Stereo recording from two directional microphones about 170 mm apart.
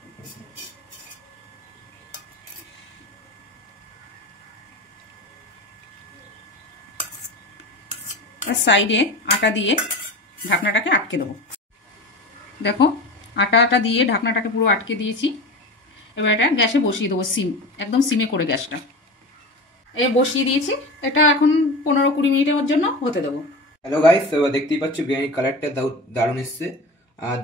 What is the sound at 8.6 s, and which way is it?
A woman's voice, 90° left.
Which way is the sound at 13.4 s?
90° left.